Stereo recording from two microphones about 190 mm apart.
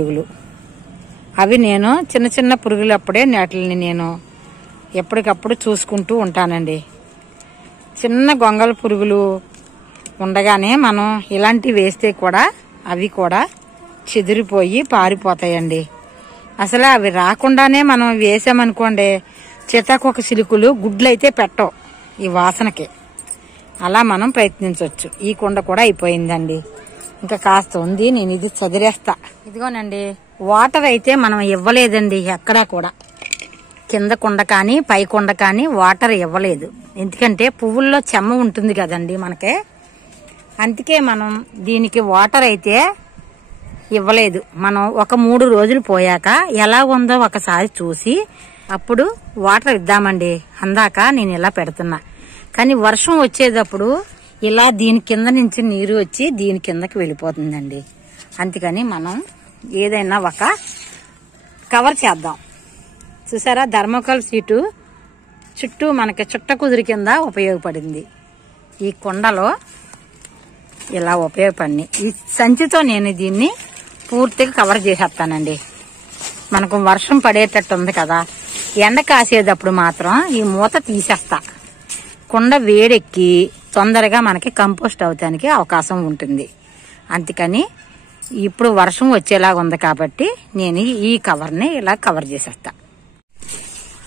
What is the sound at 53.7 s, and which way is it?
Speech, 15° left (ahead or behind).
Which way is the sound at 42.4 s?
15° right (ahead or behind).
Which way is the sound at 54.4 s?
35° left (ahead or behind).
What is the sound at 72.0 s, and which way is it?
Speech, 15° left (ahead or behind).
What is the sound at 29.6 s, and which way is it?
A woman's voice, centre (ahead or behind).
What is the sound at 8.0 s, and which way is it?
Speech, 5° left (ahead or behind).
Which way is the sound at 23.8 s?
Centre (ahead or behind).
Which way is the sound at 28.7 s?
15° left (ahead or behind).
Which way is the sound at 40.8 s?
35° right (ahead or behind).